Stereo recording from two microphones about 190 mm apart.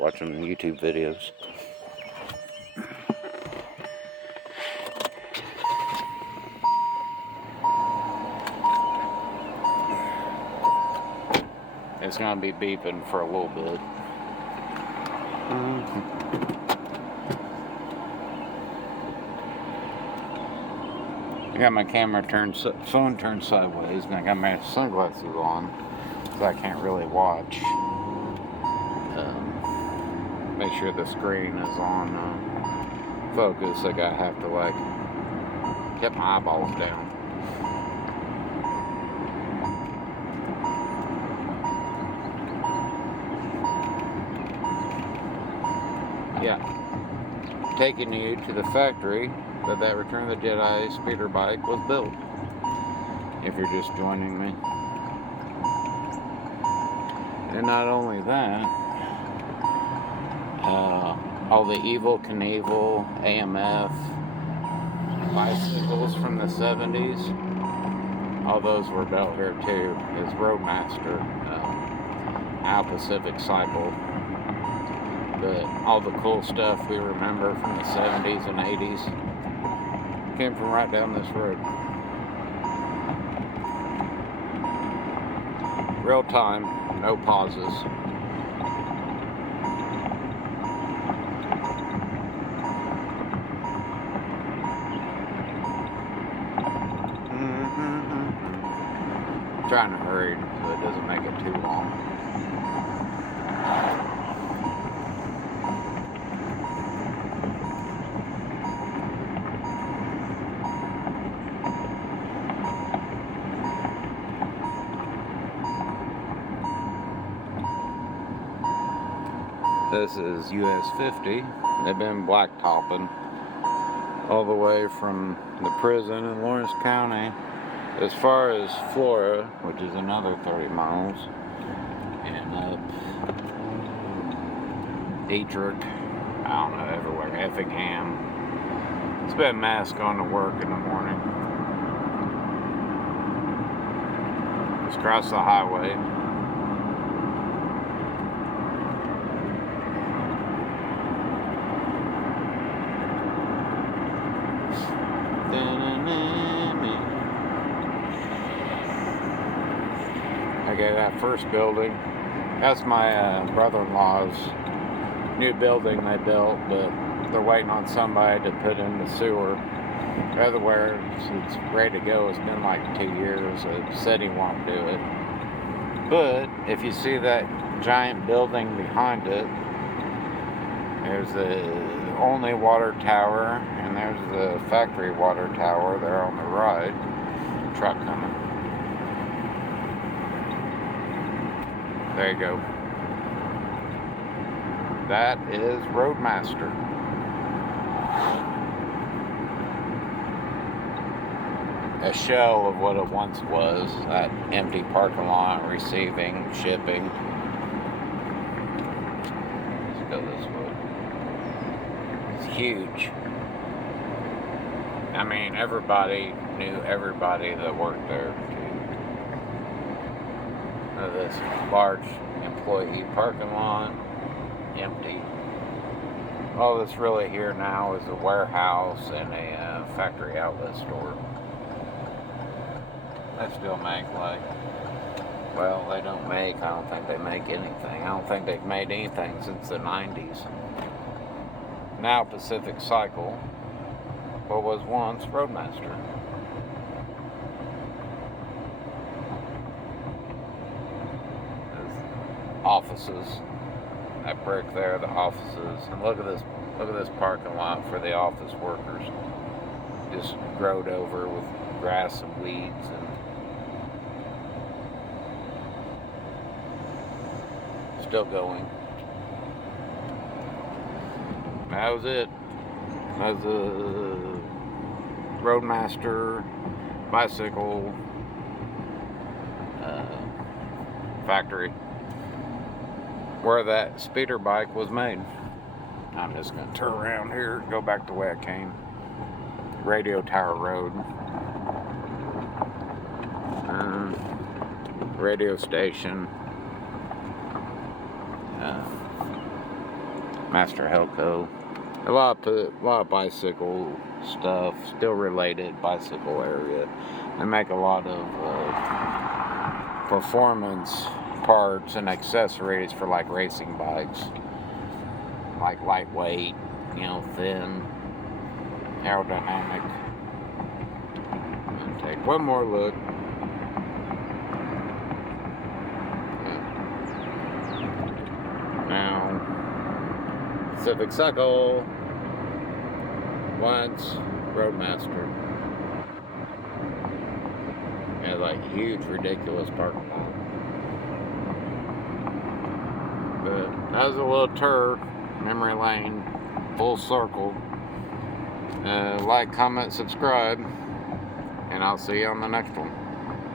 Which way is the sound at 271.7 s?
Centre (ahead or behind).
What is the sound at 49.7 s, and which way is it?
Speech, 25° right (ahead or behind).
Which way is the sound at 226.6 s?
15° right (ahead or behind).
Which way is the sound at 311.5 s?
15° left (ahead or behind).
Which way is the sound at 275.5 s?
5° left (ahead or behind).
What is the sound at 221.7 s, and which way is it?
Speech, 15° right (ahead or behind).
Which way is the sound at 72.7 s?
25° right (ahead or behind).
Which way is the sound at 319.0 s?
15° left (ahead or behind).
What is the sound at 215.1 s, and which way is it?
Speech, 5° right (ahead or behind).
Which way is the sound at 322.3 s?
30° left (ahead or behind).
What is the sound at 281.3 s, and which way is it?
Speech, centre (ahead or behind).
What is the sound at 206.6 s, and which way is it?
Speech, 35° right (ahead or behind).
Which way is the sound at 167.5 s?
20° right (ahead or behind).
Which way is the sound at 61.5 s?
25° right (ahead or behind).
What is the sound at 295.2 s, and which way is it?
Speech, 20° left (ahead or behind).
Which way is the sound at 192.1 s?
Centre (ahead or behind).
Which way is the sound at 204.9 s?
40° right (ahead or behind).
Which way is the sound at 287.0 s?
10° left (ahead or behind).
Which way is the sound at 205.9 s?
50° right (ahead or behind).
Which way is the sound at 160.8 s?
20° right (ahead or behind).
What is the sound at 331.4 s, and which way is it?
Speech, 35° left (ahead or behind).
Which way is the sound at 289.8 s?
15° left (ahead or behind).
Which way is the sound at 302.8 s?
30° left (ahead or behind).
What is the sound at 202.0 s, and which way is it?
Speech, 15° right (ahead or behind).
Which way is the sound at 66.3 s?
20° right (ahead or behind).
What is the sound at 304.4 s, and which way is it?
Speech, centre (ahead or behind).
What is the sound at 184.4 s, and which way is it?
Speech, 5° left (ahead or behind).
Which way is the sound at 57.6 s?
10° right (ahead or behind).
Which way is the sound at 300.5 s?
35° right (ahead or behind).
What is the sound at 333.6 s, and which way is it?
Speech, 50° left (ahead or behind).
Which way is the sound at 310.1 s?
25° left (ahead or behind).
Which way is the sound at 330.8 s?
20° left (ahead or behind).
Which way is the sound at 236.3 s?
20° right (ahead or behind).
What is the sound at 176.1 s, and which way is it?
Speech, centre (ahead or behind).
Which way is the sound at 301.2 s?
20° right (ahead or behind).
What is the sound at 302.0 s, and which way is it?
Speech, 15° left (ahead or behind).